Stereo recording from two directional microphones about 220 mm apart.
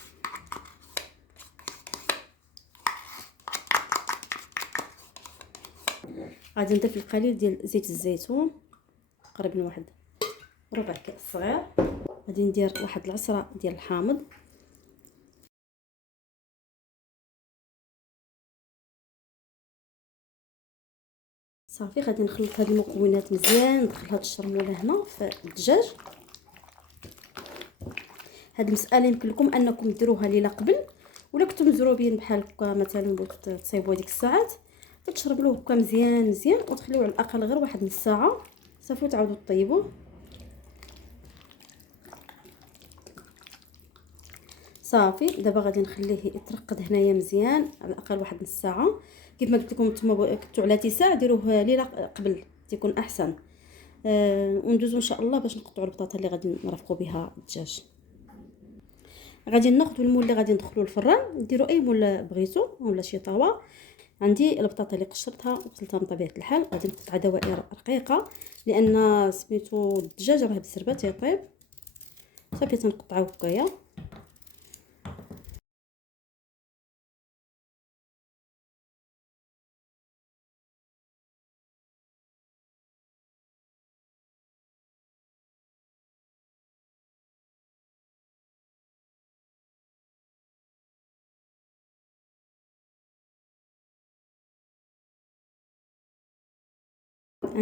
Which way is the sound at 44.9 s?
50° left (ahead or behind).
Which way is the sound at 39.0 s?
50° left (ahead or behind).